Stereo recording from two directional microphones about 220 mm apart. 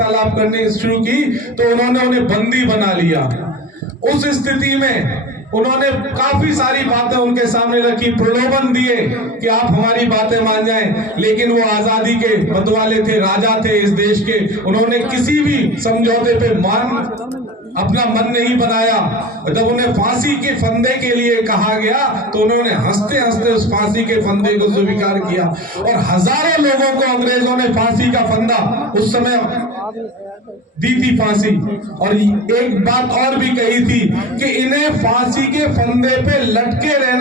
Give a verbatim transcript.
लाभ करने शुरू की तो उन्होंने उन्हें बंदी बना लिया। उस स्थिति में उन्होंने काफी सारी बातें उनके सामने रखी, प्रलोभन दिए कि आप हमारी बातें मान जाएं, लेकिन वो आजादी के मतवाले थे, राजा थे इस देश के। उन्होंने किसी भी समझौते पे मान अपना मन नहीं बनाया। जब उन्हें फांसी के फंदे के लिए कहा गया तो उन्होंने हंसते हंसते उस फांसी के फंदे को स्वीकार किया और हजारों लोगों को अंग्रेजों ने फांसी का फंदा उस समय दी थी फांसी। और एक बात और भी कही थी कि इन्हें फांसी के फंदे पे लटके रहने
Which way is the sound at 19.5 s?
40° right (ahead or behind).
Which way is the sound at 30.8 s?
40° right (ahead or behind).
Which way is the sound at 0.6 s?
40° right (ahead or behind).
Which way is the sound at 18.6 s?
40° right (ahead or behind).